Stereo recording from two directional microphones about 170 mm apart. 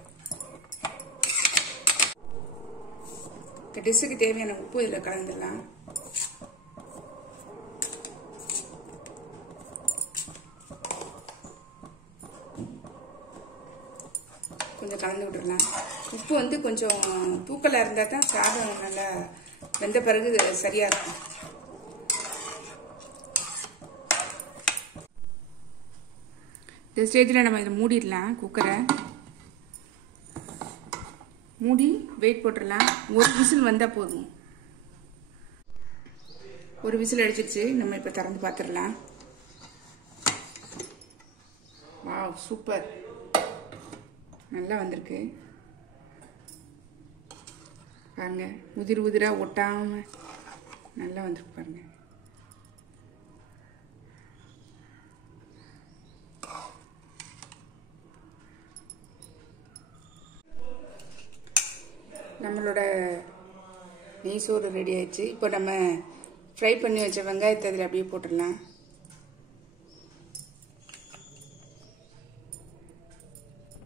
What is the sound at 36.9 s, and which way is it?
A woman's voice, 60° right (ahead or behind).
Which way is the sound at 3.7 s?
60° left (ahead or behind).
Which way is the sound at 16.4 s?
65° left (ahead or behind).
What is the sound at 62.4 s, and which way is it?
A woman's voice, 40° right (ahead or behind).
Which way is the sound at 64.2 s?
55° right (ahead or behind).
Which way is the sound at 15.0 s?
60° left (ahead or behind).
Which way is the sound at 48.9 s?
90° right.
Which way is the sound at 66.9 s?
45° right (ahead or behind).